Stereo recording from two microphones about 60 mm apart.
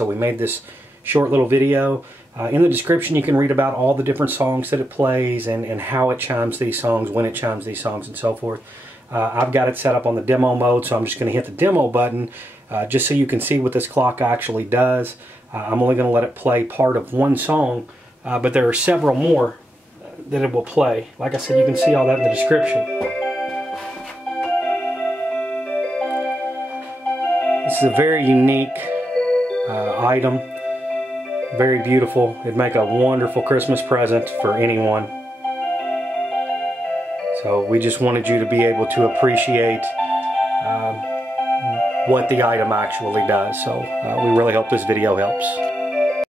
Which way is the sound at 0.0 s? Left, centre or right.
Right.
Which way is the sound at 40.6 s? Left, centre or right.
Right.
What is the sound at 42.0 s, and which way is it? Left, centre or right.
Speech, right.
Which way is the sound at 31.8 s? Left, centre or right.
Right.